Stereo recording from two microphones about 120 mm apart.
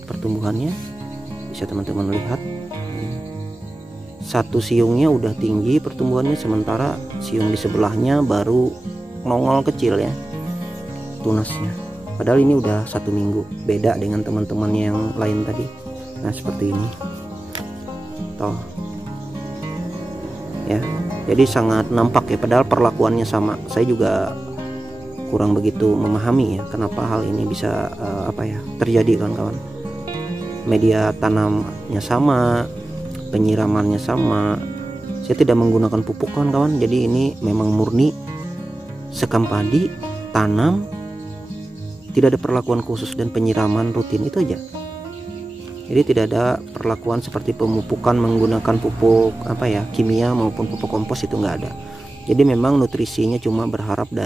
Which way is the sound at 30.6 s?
Centre (ahead or behind).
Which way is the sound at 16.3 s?
15° right (ahead or behind).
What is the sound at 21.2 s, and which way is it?
Speech, centre (ahead or behind).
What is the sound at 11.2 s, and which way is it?
Speech, 15° left (ahead or behind).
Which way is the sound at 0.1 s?
Centre (ahead or behind).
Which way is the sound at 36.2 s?
Centre (ahead or behind).